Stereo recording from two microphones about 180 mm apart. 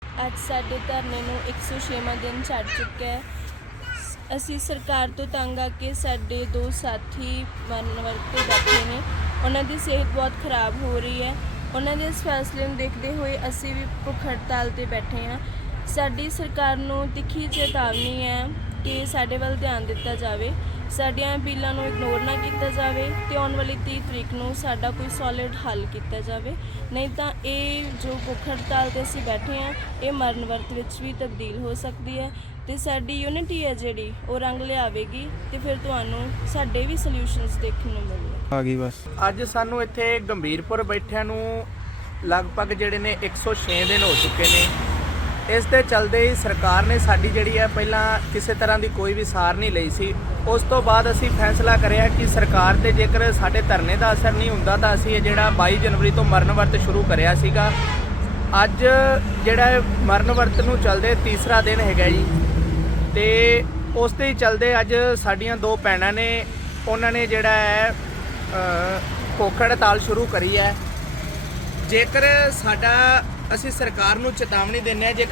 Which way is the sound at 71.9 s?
60° left (ahead or behind).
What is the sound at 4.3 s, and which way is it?
Speech, 35° right (ahead or behind).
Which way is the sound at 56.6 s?
10° left (ahead or behind).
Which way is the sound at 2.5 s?
30° right (ahead or behind).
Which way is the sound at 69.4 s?
10° left (ahead or behind).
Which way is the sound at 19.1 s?
30° right (ahead or behind).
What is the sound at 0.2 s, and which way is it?
Speech, 30° right (ahead or behind).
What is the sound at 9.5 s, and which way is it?
A woman's voice, 35° right (ahead or behind).